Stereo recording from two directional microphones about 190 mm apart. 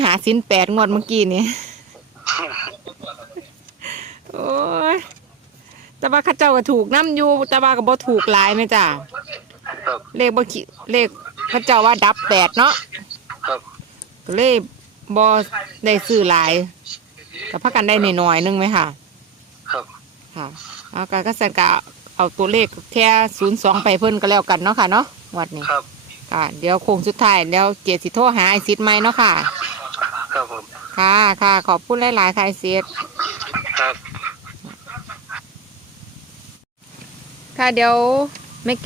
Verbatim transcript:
หาสินแปดงวดเมื่อกี้นี่โอ้ยแต่ว่าข้าเจ้าก็ถูกน้ำอยู่แต่ว่าก็บ่ถูกหลายไหมจ้ะเลขบ่ขี้เลขข้าเจ้าว่าดับแปดเนาะก็เลยบ่ได้ซื้อหลายแต่พักกันได้หน่อยๆนึงไหมค่ะครับค่ะเอาการก็สั่งกะเอาตัวเลขแค่ศูนย์สองไปเพิ่นก็แล้วกันเนาะค่ะเนาะวัดนี้ครับค่ะเดี๋ยวโค้งสุดท้ายเดี๋ยวเกียรติโทรหาไอซิดไหมเนาะค่ะครับผมค่ะค่ะขอบคุณหลายๆค่ะไอซิดครับค่ะเดี๋ยว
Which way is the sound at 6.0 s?
40° right (ahead or behind).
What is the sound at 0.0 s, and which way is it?
A woman's voice, 30° right (ahead or behind).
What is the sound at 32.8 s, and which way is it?
Goose, 5° right (ahead or behind).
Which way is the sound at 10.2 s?
35° right (ahead or behind).